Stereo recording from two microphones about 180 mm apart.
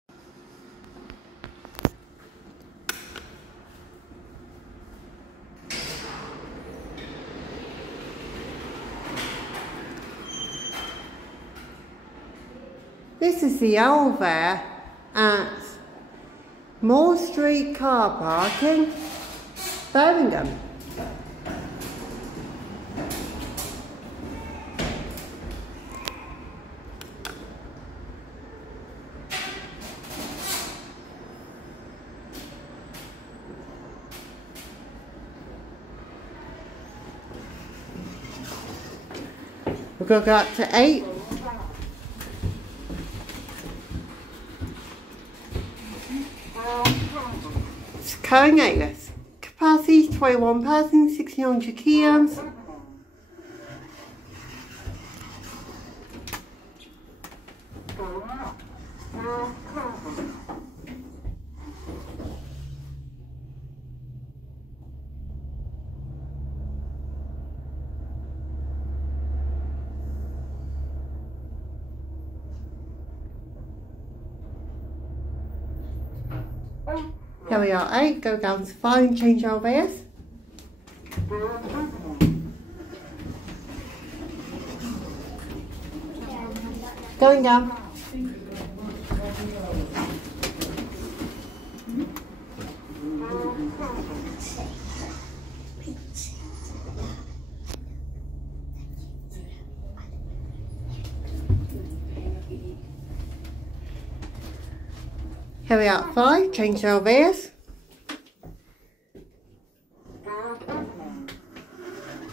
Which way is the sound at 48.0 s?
Centre (ahead or behind).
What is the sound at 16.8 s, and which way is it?
A woman's voice, 15° right (ahead or behind).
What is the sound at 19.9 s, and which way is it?
Speech, 20° right (ahead or behind).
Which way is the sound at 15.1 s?
15° right (ahead or behind).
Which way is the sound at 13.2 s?
15° right (ahead or behind).